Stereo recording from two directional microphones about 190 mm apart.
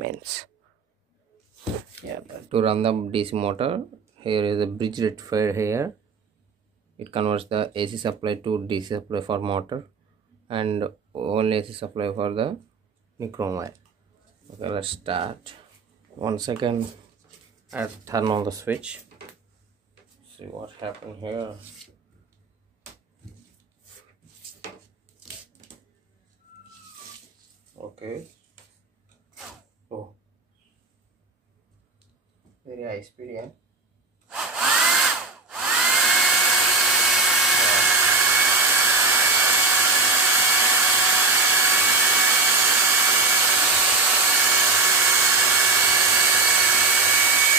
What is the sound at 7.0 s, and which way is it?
Speech, 30° right (ahead or behind).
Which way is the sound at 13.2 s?
15° right (ahead or behind).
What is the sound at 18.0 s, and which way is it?
Speech, 20° right (ahead or behind).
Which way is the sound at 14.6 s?
25° right (ahead or behind).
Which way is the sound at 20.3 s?
25° right (ahead or behind).